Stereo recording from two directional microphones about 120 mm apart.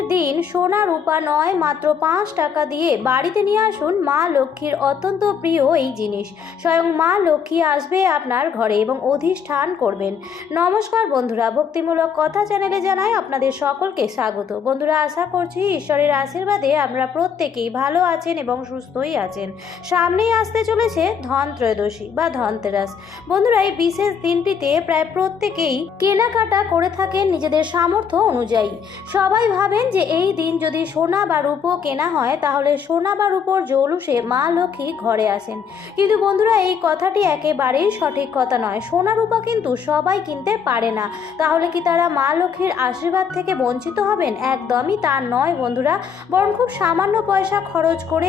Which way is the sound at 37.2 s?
25° right (ahead or behind).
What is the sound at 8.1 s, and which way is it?
A woman's voice, 20° right (ahead or behind).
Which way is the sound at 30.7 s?
10° right (ahead or behind).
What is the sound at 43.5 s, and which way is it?
A woman's voice, 5° right (ahead or behind).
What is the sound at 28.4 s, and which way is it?
Speech, 35° right (ahead or behind).